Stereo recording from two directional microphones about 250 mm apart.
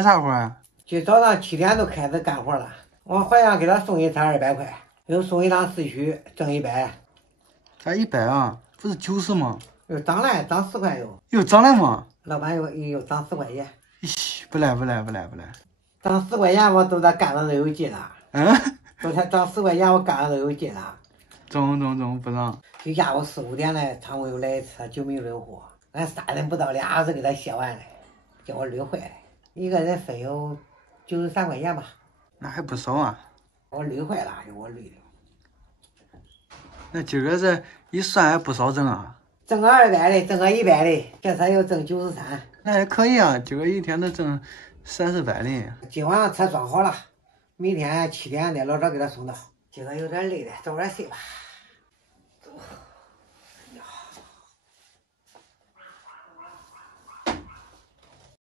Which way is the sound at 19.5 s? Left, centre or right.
Right.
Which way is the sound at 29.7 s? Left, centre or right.
Right.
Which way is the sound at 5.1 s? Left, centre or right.
Right.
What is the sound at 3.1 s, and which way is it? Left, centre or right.
Speech, centre.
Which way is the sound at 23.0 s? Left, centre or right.
Right.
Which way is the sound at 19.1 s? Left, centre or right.
Right.